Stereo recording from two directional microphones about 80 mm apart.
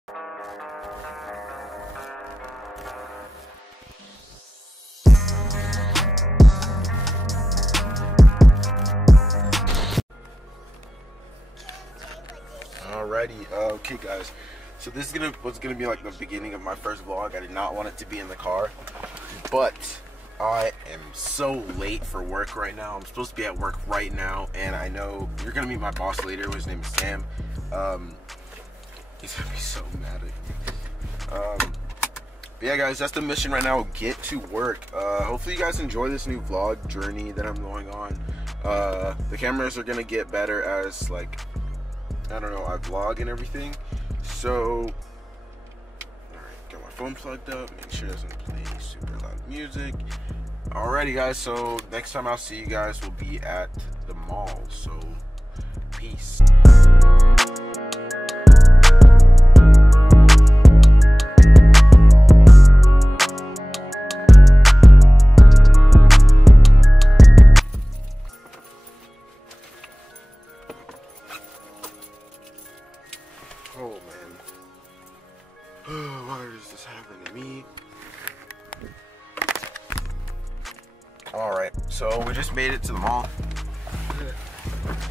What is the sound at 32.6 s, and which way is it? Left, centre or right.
Speech, centre.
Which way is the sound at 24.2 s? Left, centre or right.
Centre.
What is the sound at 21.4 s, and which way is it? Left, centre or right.
Speech, centre.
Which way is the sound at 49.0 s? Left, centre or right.
Centre.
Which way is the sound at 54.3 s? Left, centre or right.
Centre.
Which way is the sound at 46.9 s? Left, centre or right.
Centre.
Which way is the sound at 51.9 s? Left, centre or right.
Centre.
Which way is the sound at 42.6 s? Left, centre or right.
Centre.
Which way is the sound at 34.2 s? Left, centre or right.
Right.